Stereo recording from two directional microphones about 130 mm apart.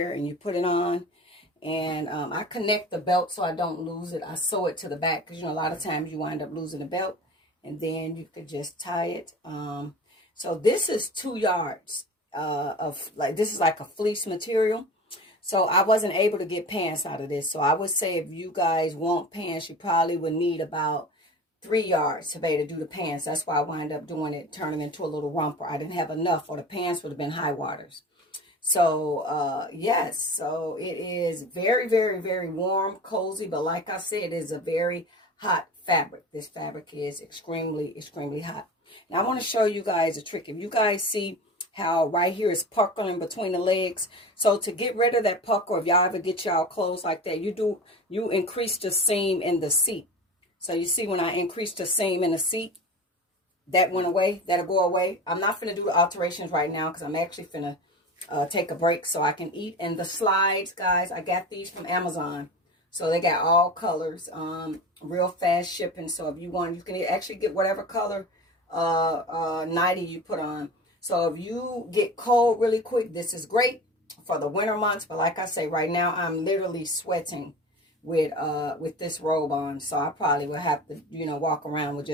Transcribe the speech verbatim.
and you put it on. And um, I connect the belt so I don't lose it. I sew it to the back because, you know, a lot of times you wind up losing the belt. And then you could just tie it. Um, so this is two yards uh, of, like, this is like a fleece material. So I wasn't able to get pants out of this. So I would say if you guys want pants, you probably would need about three yards to be able to do the pants. That's why I wind up doing it, turning into a little romper. I didn't have enough, or the pants would have been high waters. So, uh, yes, so it is very, very, very warm, cozy. But like I said, it is a very hot fabric. This fabric is extremely, extremely hot. Now, I want to show you guys a trick. If you guys see how right here is puckering between the legs. So to get rid of that pucker, if y'all ever get y'all clothes like that, you do, you increase the seam in the seat. So you see when I increased the seam in the seat, that went away. That'll go away. I'm not going to do the alterations right now because I'm actually going to Uh, take a break so I can eat. And the slides, guys, I got these from Amazon. So they got all colors, um, real fast shipping. So if you want, you can actually get whatever color uh, uh, nightie you put on. So if you get cold really quick, this is great for the winter months. But like I say, right now I'm literally sweating with uh with this robe on. So I probably will have to, you know, walk around with just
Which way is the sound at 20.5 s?
40° left (ahead or behind).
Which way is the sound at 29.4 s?
30° left (ahead or behind).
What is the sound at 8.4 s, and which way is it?
A woman's voice, 35° left (ahead or behind).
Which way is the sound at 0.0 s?
45° left (ahead or behind).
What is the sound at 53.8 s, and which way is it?
Speech, 45° left (ahead or behind).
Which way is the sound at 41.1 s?
40° left (ahead or behind).